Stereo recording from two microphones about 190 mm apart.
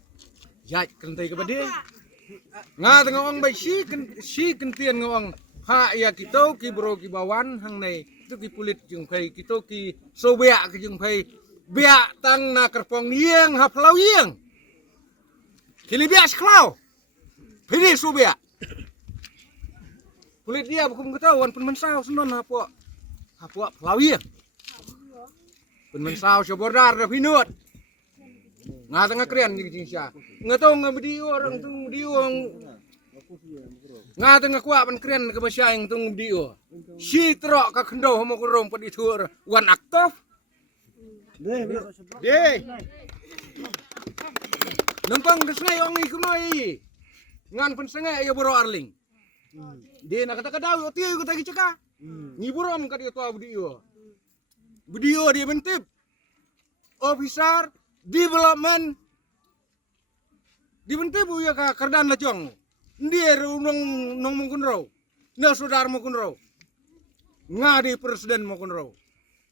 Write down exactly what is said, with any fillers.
dạy cần tay cái bát đi nga tengah orang baik si si kentian ngawang ha ya kita ki bro ki bawan hang này tu ki pulit jung phai kita ki so bea ki jung phai bea tang na kerpong yeng hap lau yeng kili bea sklau phini so bea pulit dia bukum ketahuan pen mensau senon hapo hapo lau yeng pen mensau sobordar da pinut nga tengah keren ni jinsia ngatau ngabdi orang tung diong nga tengah kuat pan keren ke masyayang tung dio si trok ka kendo homo korong padi thur wan aktof de nongkong kesngai ong i kumai ngan pen sengai ya boro arling de na kata kadau ti ku tagi ceka ni borom ka dia to dio dio dia bentip officer development dibentuk bu ya ka kerdan lacong dia nong nong mungkin raw na saudara mungkin raw ngadi presiden mungkin raw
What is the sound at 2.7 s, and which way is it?
Speech, 20° left (ahead or behind).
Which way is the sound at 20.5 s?
25° left (ahead or behind).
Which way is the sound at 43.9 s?
40° right (ahead or behind).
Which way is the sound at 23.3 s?
20° left (ahead or behind).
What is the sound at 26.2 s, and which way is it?
Speech, 20° left (ahead or behind).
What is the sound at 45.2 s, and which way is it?
A man's voice, 25° left (ahead or behind).